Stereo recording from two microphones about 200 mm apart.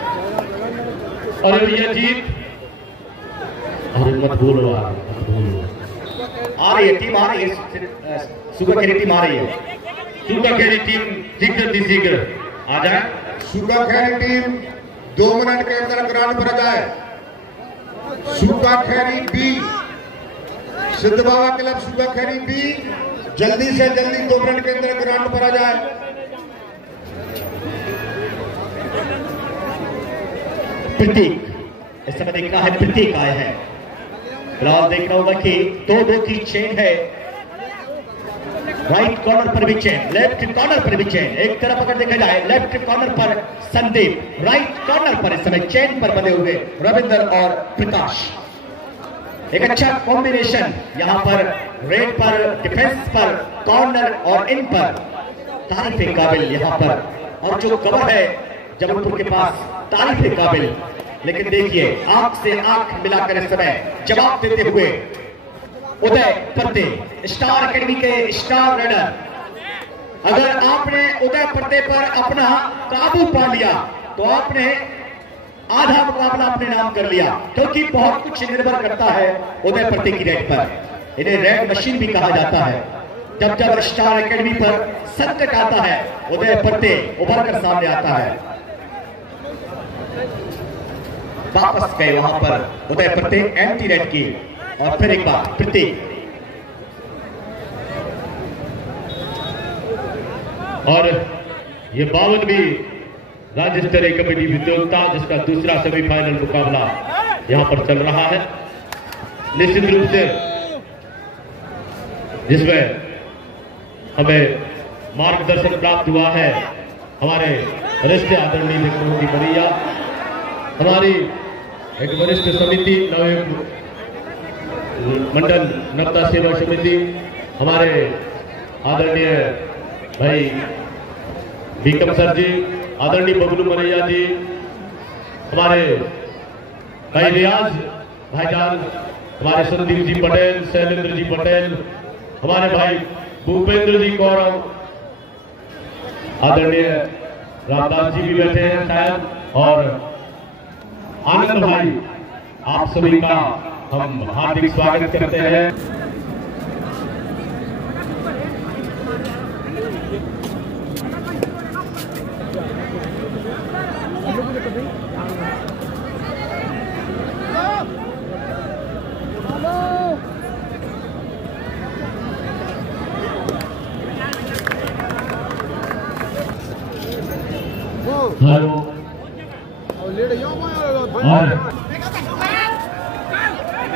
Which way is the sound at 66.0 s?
50° left (ahead or behind).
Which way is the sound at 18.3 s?
55° left (ahead or behind).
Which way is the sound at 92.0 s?
50° left (ahead or behind).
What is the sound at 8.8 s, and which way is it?
A man's voice, 45° left (ahead or behind).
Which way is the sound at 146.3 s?
45° left (ahead or behind).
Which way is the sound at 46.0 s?
50° left (ahead or behind).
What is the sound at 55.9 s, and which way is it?
A man's voice, 45° left (ahead or behind).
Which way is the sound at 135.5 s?
45° left (ahead or behind).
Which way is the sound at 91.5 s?
50° left (ahead or behind).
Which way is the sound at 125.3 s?
55° left (ahead or behind).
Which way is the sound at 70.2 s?
50° left (ahead or behind).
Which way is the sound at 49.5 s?
45° left (ahead or behind).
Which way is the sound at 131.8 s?
45° left (ahead or behind).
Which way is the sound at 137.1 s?
45° left (ahead or behind).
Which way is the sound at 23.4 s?
40° left (ahead or behind).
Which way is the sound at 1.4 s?
50° left (ahead or behind).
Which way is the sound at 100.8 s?
45° left (ahead or behind).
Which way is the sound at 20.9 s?
55° left (ahead or behind).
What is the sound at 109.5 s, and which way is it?
A man's voice, 45° left (ahead or behind).